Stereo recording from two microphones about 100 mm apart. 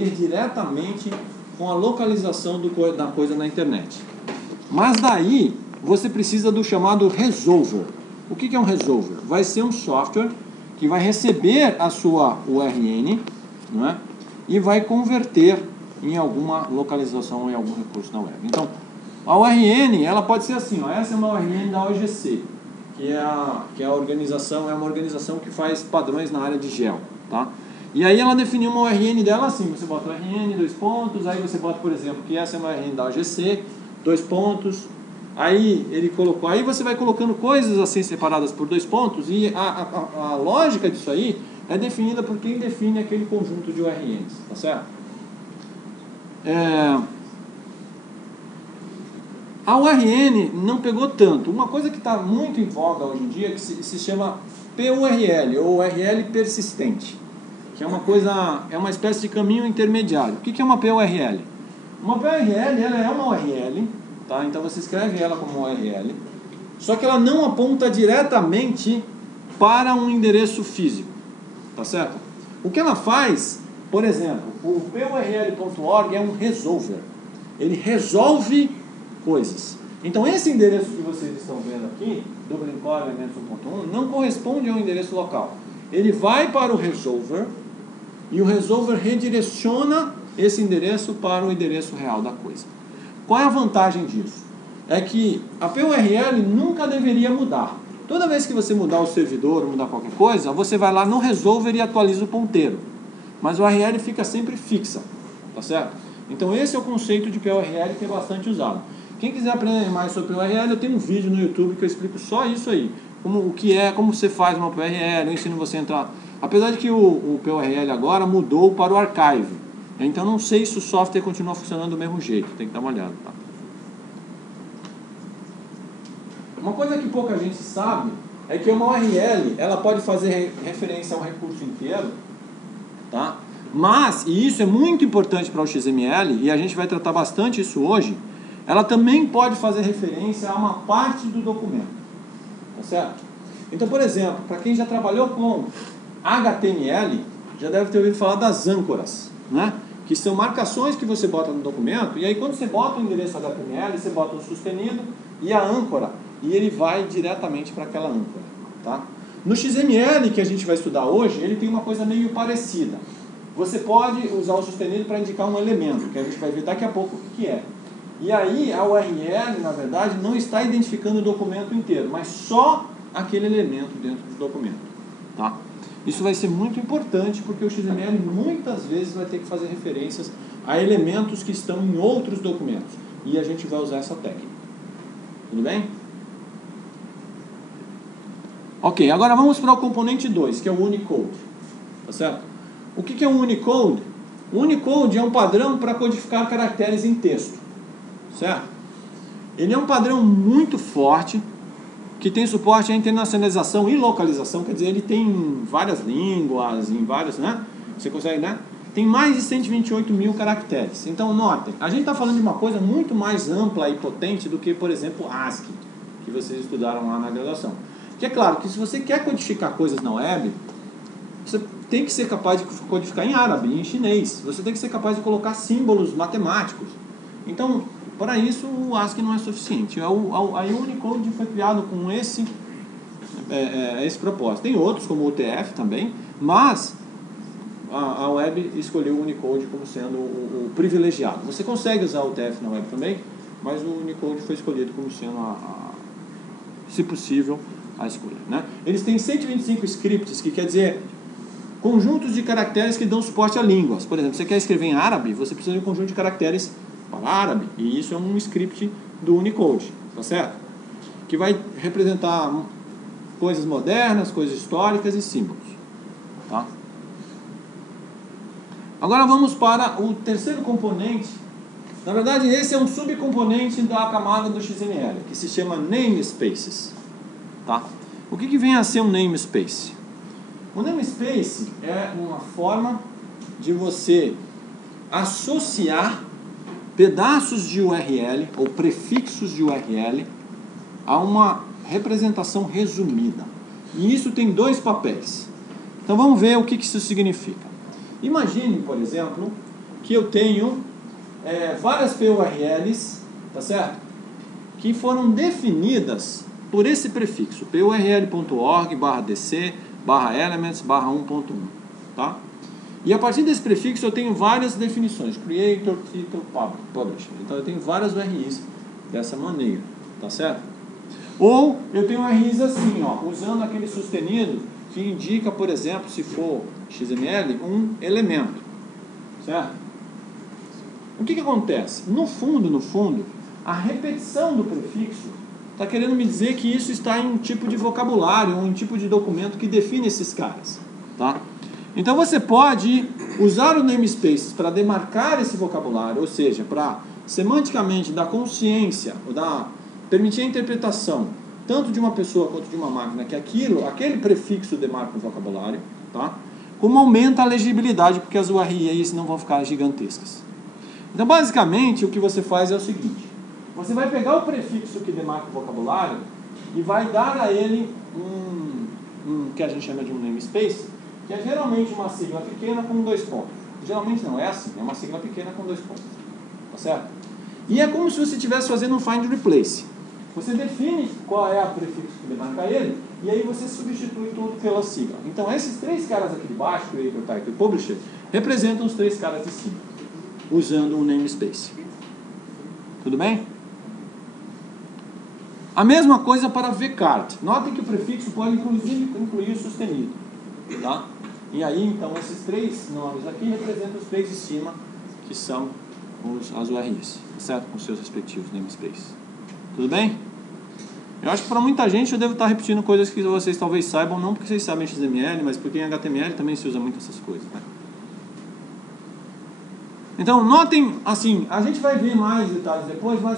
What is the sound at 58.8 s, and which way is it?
A man's voice, 10° right (ahead or behind).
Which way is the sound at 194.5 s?
40° right (ahead or behind).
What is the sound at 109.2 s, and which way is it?
A woman's voice, 30° right (ahead or behind).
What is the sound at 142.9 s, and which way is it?
A man's voice, 40° right (ahead or behind).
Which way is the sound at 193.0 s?
30° right (ahead or behind).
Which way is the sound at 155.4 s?
15° right (ahead or behind).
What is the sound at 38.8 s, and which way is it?
A man's voice, 20° right (ahead or behind).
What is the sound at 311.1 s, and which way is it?
Speech, 30° right (ahead or behind).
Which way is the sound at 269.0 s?
15° right (ahead or behind).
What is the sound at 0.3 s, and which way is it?
Speech, 45° right (ahead or behind).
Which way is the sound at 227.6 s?
25° right (ahead or behind).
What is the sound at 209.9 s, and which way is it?
A man's voice, 25° right (ahead or behind).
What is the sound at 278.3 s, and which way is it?
Speech, 5° right (ahead or behind).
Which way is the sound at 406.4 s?
25° right (ahead or behind).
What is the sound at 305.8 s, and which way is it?
Speech, 25° right (ahead or behind).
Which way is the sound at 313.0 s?
25° right (ahead or behind).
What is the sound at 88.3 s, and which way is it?
A man's voice, 40° right (ahead or behind).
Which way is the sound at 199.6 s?
35° right (ahead or behind).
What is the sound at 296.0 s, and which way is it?
Speech, 25° right (ahead or behind).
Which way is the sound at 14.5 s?
30° right (ahead or behind).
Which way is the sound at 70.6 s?
15° right (ahead or behind).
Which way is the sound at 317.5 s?
40° right (ahead or behind).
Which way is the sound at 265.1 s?
20° right (ahead or behind).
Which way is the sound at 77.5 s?
40° right (ahead or behind).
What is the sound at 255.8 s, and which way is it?
Speech, 30° right (ahead or behind).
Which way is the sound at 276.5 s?
10° right (ahead or behind).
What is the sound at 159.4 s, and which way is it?
A man's voice, 40° right (ahead or behind).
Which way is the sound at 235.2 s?
25° right (ahead or behind).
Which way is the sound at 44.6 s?
45° right (ahead or behind).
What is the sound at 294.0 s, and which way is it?
Speech, 30° right (ahead or behind).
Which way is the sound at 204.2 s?
15° right (ahead or behind).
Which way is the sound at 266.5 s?
15° right (ahead or behind).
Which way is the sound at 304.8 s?
30° right (ahead or behind).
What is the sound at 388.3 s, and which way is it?
A man's voice, 20° right (ahead or behind).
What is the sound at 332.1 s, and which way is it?
Speech, 30° right (ahead or behind).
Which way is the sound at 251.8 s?
25° right (ahead or behind).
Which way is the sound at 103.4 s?
20° right (ahead or behind).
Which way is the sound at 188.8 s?
10° right (ahead or behind).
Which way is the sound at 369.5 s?
15° right (ahead or behind).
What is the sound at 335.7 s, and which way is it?
Speech, 15° right (ahead or behind).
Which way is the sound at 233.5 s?
25° right (ahead or behind).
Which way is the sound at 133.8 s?
15° right (ahead or behind).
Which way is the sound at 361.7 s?
20° right (ahead or behind).